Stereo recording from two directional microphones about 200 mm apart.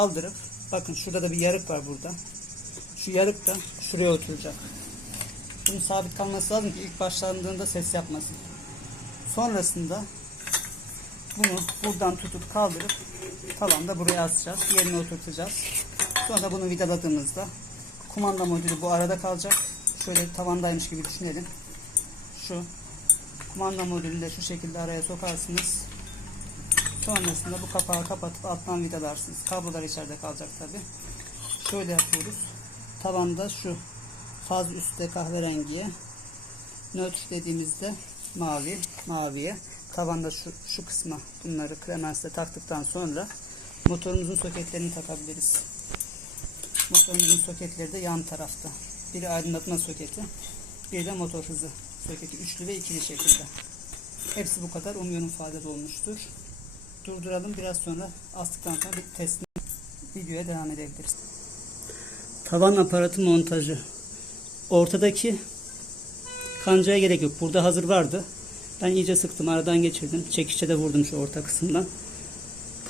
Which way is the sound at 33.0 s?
25° left (ahead or behind).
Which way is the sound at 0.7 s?
40° left (ahead or behind).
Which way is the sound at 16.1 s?
10° left (ahead or behind).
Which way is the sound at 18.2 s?
20° left (ahead or behind).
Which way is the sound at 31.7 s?
15° left (ahead or behind).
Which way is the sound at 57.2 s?
40° left (ahead or behind).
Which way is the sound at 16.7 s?
20° left (ahead or behind).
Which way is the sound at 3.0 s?
30° left (ahead or behind).